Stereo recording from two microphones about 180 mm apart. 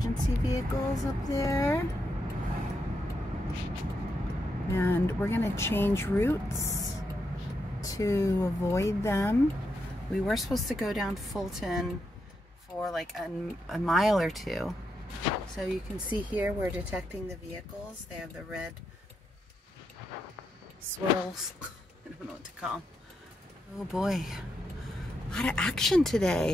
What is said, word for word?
emergency vehicles up there. And we're gonna change routes to avoid them. We were supposed to go down Fulton for like a, a mile or two. So you can see here we're detecting the vehicles. They have the red swirls. I don't know what to call them. Oh boy, a lot of action today.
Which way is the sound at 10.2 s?
Centre (ahead or behind).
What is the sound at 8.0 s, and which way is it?
Speech, 15° left (ahead or behind).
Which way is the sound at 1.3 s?
20° left (ahead or behind).